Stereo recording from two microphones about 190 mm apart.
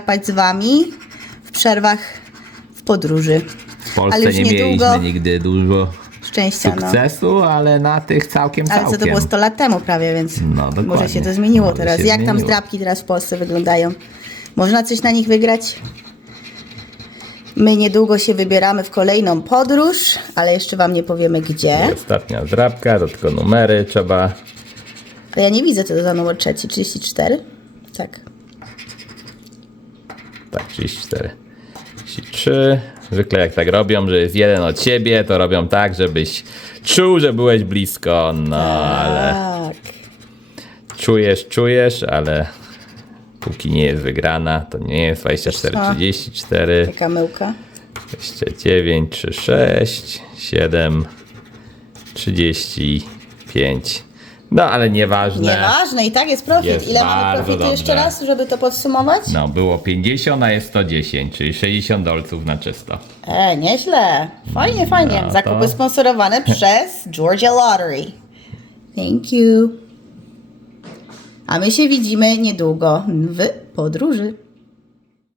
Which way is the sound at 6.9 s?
60° right (ahead or behind).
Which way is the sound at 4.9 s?
65° right (ahead or behind).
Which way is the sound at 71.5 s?
25° left (ahead or behind).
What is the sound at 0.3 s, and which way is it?
Speech, 20° left (ahead or behind).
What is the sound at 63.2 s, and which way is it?
Speech, 25° left (ahead or behind).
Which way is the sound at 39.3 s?
30° left (ahead or behind).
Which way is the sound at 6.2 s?
15° left (ahead or behind).